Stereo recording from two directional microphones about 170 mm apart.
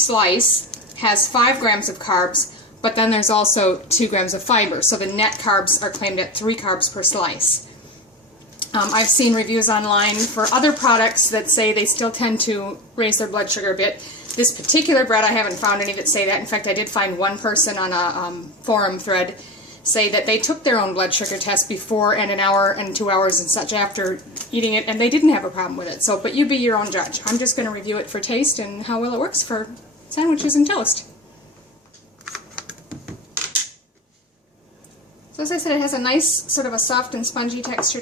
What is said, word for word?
slice has five grams of carbs, but then there's also two grams of fiber, so the net carbs are claimed at three carbs per slice. Um, I've seen reviews online for other products that say they still tend to raise their blood sugar a bit. This particular bread, I haven't found any that say that. In fact, I did find one person on a um, forum thread say that they took their own blood sugar test before and an hour and two hours and such after eating it, and they didn't have a problem with it. So, but you be your own judge. I'm just going to review it for taste and how well it works for sandwiches and toast. So as I said, it has a nice sort of a soft and spongy texture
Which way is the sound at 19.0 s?
35° left (ahead or behind).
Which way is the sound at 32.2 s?
5° right (ahead or behind).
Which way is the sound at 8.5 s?
30° left (ahead or behind).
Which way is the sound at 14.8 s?
25° left (ahead or behind).